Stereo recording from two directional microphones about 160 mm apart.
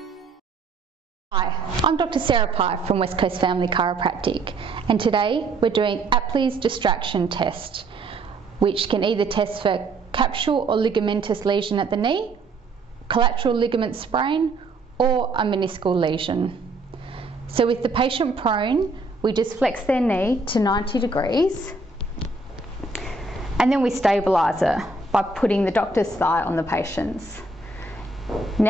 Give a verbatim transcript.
Hi, I'm Doctor Sarah Pye from West Coast Family Chiropractic, and today we're doing Apley's distraction test, which can either test for capsule or ligamentous lesion at the knee, collateral ligament sprain, or a meniscal lesion. So with the patient prone, we just flex their knee to ninety degrees, and then we stabilise it by putting the doctor's thigh on the patient's. Now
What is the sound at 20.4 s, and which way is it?
A woman's voice, 30° left (ahead or behind).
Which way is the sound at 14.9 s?
30° right (ahead or behind).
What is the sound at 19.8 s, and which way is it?
A woman's voice, 10° left (ahead or behind).